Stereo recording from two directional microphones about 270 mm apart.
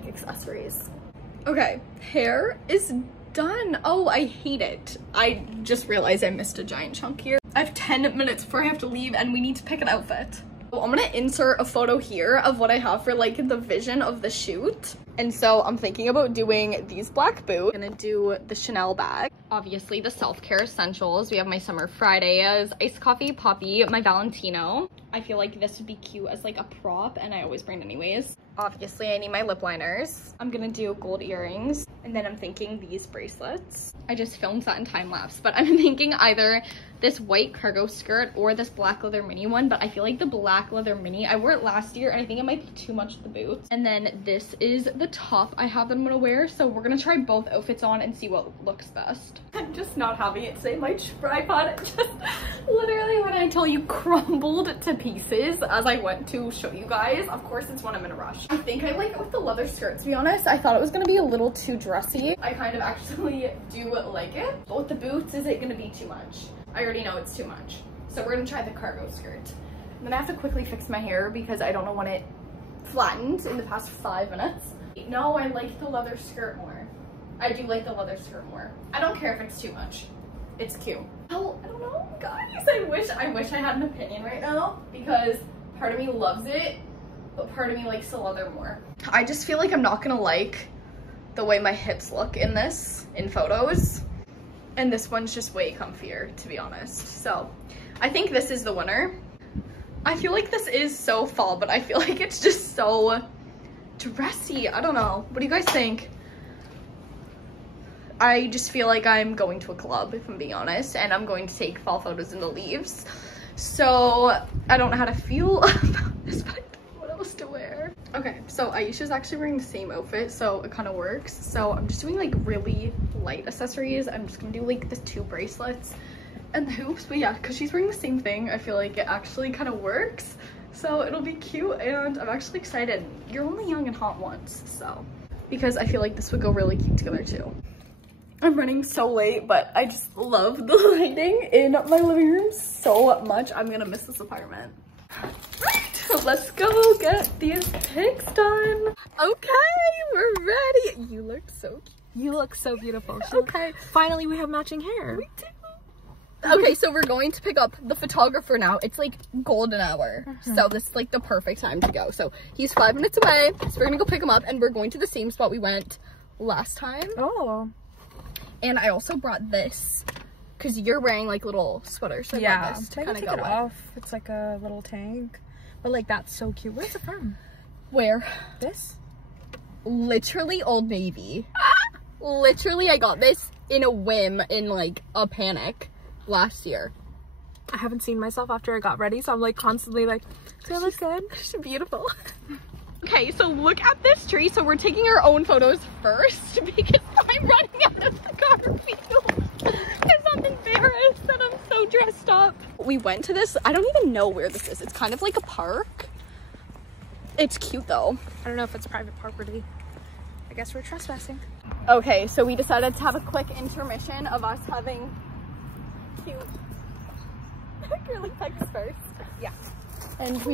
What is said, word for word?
accessories. Okay, hair is done. Oh, I hate it. I just realized I missed a giant chunk here. I have ten minutes before I have to leave and we need to pick an outfit. So I'm gonna insert a photo here of what I have for like the vision of the shoot. And so I'm thinking about doing these black boots. I'm gonna do the Chanel bag. Obviously the self-care essentials. We have my Summer Fridays, iced coffee, Poppy, my Valentino. I feel like this would be cute as like a prop and I always bring it anyways. Obviously I need my lip liners. I'm gonna do gold earrings. And then I'm thinking these bracelets. I just filmed that in time lapse, but I'm thinking either this white cargo skirt or this black leather mini one, but I feel like the black leather mini, I wore it last year and I think it might be too much with the boots. And then this is the top I have that I'm gonna wear, so we're gonna try both outfits on and see what looks best. I'm just not having it today. My tripod just literally, when I tell you, crumbled to pieces as I went to show you guys. Of course it's when I'm in a rush. I think I like it with the leather skirt, to be honest. I thought it was gonna be a little too dressy. I kind of actually do like it, but with the boots, is it gonna be too much? I already know it's too much. So we're gonna try the cargo skirt. I'm gonna have to quickly fix my hair because I don't know when it flattened in the past five minutes. No, I like the leather skirt more. I do like the leather skirt more. I don't care if it's too much. It's cute. Oh, I don't know, guys. I wish, I wish I had an opinion right now because part of me loves it, but part of me likes the leather more. I just feel like I'm not gonna like the way my hips look in this, in photos. And this one's just way comfier, to be honest. So I think this is the winner. I feel like this is so fall, but I feel like it's just so dressy. I don't know. What do you guys think? I just feel like I'm going to a club, if I'm being honest, and I'm going to take fall photos in the leaves. So I don't know how to feel about this, but I don't know what else to wear. Okay, so Aisha's actually wearing the same outfit, so it kind of works. So I'm just doing like really light accessories. I'm just gonna do like the two bracelets and the hoops, but yeah, because she's wearing the same thing, I feel like it actually kind of works. So it'll be cute and I'm actually excited. You're only young and hot once, so. Because I feel like this would go really cute together too. I'm running so late, but I just love the lighting in my living room so much. I'm gonna miss this apartment. Right, let's go get these pics done. Okay, we're ready. You look so cute. You look so beautiful. She okay. Look, finally, we have matching hair. We do. Okay, so we're going to pick up the photographer now. It's like golden hour. Uh-huh. So this is like the perfect time to go. So he's five minutes away. So we're going to go pick him up and we're going to the same spot we went last time. Oh. And I also brought this because you're wearing like little sweaters. So yeah. I brought this to kind of go it off. It's like a little tank. But like that's so cute. Where's it from? Where? This? Literally Old Navy. Literally, I got this in a whim, in like a panic last year. I haven't seen myself after I got ready, so I'm like constantly like, do I look good? She's beautiful. Okay, so look at this tree. So we're taking our own photos first because I'm running out of the Garfield. Because I'm embarrassed that I'm so dressed up. We went to this, I don't even know where this is. It's kind of like a park. It's cute though. I don't know if it's private property. I guess we're trespassing. Okay, so we decided to have a quick intermission of us having cute girly pics first. Yeah. And we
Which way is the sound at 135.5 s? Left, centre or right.
Centre.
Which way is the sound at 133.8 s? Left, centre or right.
Centre.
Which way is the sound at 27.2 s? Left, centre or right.
Centre.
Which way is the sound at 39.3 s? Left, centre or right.
Centre.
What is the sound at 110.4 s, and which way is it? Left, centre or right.
A woman's voice, centre.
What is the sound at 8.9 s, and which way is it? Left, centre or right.
A woman's voice, centre.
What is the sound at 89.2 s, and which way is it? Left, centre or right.
A woman's voice, centre.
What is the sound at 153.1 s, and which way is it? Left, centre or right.
A woman's voice, centre.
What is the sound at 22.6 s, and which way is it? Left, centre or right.
Speech, centre.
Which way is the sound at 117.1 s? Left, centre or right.
Centre.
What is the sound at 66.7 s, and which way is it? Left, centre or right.
A woman's voice, centre.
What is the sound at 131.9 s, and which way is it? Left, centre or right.
A woman's voice, centre.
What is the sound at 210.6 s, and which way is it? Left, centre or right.
A woman's voice, centre.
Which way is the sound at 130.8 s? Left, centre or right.
Centre.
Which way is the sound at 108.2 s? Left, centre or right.
Centre.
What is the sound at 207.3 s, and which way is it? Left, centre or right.
Speech, centre.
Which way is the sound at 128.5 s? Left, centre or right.
Centre.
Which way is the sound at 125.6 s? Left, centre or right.
Centre.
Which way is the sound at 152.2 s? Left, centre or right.
Centre.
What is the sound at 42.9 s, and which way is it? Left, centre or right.
Speech, left.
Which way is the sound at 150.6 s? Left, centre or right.
Centre.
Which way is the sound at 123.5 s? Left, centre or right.
Centre.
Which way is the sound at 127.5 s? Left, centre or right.
Centre.